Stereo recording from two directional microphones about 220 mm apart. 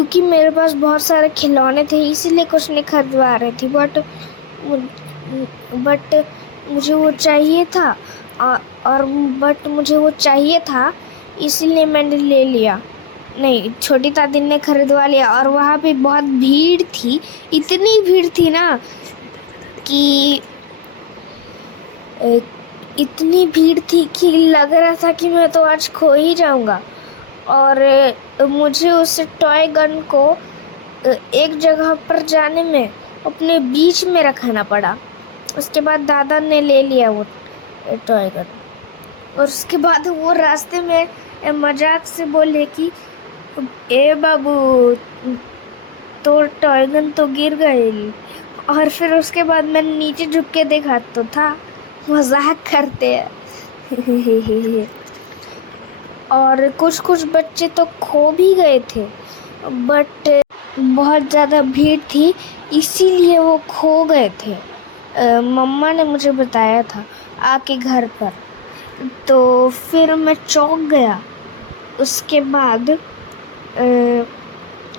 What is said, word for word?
क्योंकि मेरे पास बहुत सारे खिलौने थे इसीलिए कुछ नहीं खरीदवा रही थी, बट बट मुझे वो चाहिए था और बट मुझे वो चाहिए था इसीलिए मैंने ले लिया। नहीं, छोटी दादी ने खरीदवा लिया और वहाँ पे बहुत भीड़ थी, इतनी भीड़ थी ना कि इतनी भीड़ थी कि लग रहा था कि मैं तो आज खो ही जाऊँगा। और मुझे उस टॉय गन को एक जगह पर जाने में अपने बीच में रखना पड़ा। उसके बाद दादा ने ले लिया वो टॉय गन और उसके बाद वो रास्ते में मजाक से बोले कि ए बाबू तो टॉय गन तो गिर गई। और फिर उसके बाद मैंने नीचे झुक के देखा तो था, मजाक करते हैं। और कुछ कुछ बच्चे तो खो भी गए थे, बट बहुत ज़्यादा भीड़ थी इसीलिए वो खो गए थे। आ, मम्मा ने मुझे बताया था आके घर पर, तो फिर मैं चौंक गया। उसके बाद आ,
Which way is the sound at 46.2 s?
40° left (ahead or behind).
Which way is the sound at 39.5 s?
45° left (ahead or behind).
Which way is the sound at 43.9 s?
35° left (ahead or behind).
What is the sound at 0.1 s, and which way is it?
A woman's voice, 50° left (ahead or behind).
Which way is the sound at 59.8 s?
50° left (ahead or behind).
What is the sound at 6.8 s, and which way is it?
A woman's voice, 50° left (ahead or behind).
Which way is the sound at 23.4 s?
50° left (ahead or behind).